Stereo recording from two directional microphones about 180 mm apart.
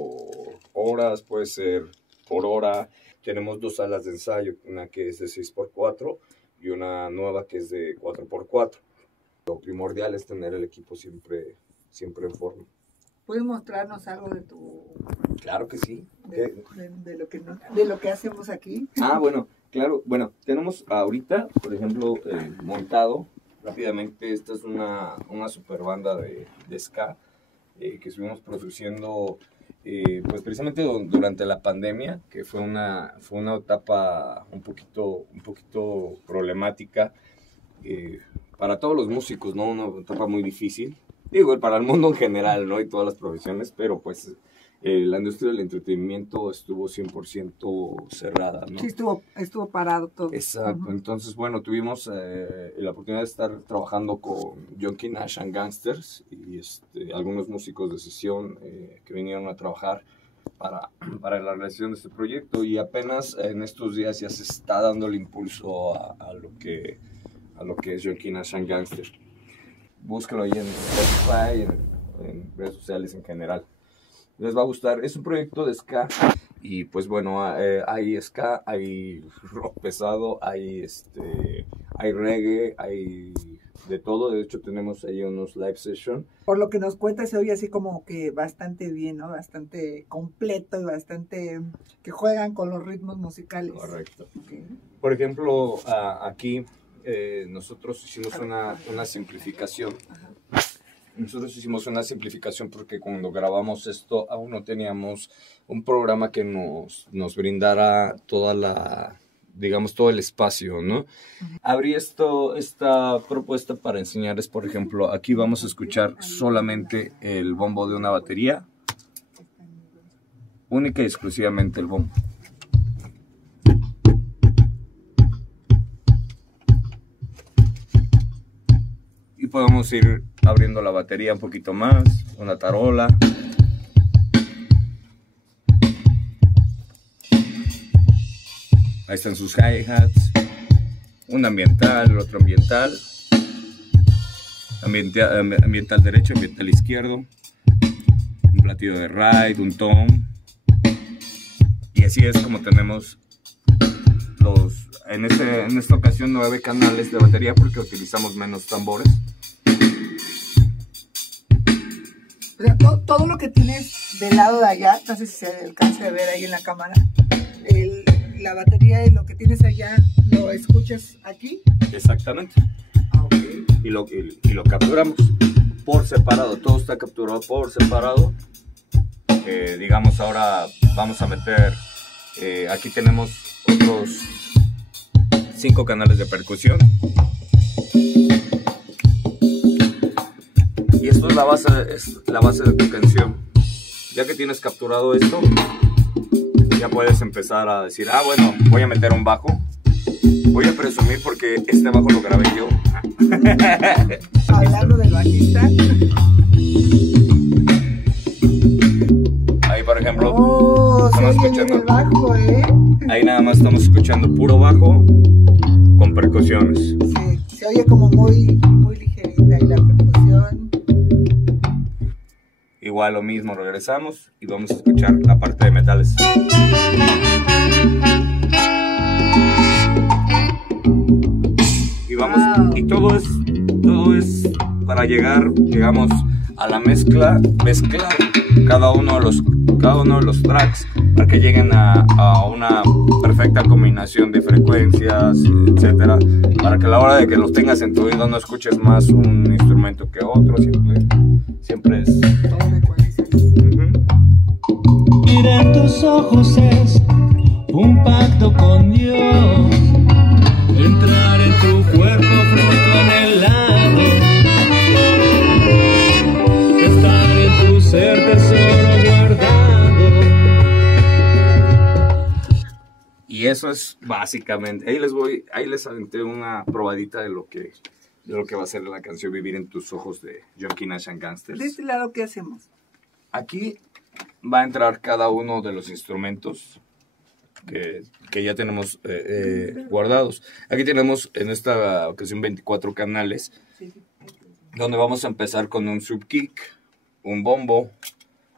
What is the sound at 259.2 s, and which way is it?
Music, 65° left (ahead or behind).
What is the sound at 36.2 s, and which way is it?
Speech, 50° right (ahead or behind).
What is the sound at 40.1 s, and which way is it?
A man's voice, 25° right (ahead or behind).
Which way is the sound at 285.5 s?
40° right (ahead or behind).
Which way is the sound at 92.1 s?
5° left (ahead or behind).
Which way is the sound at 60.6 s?
30° right (ahead or behind).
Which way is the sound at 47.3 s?
50° right (ahead or behind).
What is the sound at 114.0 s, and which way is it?
Speech, 30° right (ahead or behind).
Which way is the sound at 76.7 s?
15° right (ahead or behind).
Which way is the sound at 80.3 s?
5° right (ahead or behind).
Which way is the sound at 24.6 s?
25° right (ahead or behind).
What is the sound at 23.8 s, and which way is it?
Speech, 35° right (ahead or behind).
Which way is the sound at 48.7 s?
20° left (ahead or behind).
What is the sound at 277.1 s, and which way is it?
Speech, 20° right (ahead or behind).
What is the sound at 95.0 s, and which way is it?
Speech, centre (ahead or behind).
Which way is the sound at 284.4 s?
20° right (ahead or behind).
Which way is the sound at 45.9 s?
30° right (ahead or behind).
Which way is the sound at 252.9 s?
60° left (ahead or behind).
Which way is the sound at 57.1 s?
30° right (ahead or behind).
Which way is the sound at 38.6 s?
30° right (ahead or behind).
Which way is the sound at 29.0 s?
25° right (ahead or behind).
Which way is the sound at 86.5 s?
5° left (ahead or behind).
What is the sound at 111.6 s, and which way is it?
Speech, centre (ahead or behind).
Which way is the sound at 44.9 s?
40° right (ahead or behind).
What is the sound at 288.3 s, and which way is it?
Speech, 65° right (ahead or behind).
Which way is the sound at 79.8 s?
20° right (ahead or behind).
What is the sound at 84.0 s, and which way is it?
Speech, 5° right (ahead or behind).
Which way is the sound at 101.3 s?
20° right (ahead or behind).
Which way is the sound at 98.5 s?
25° right (ahead or behind).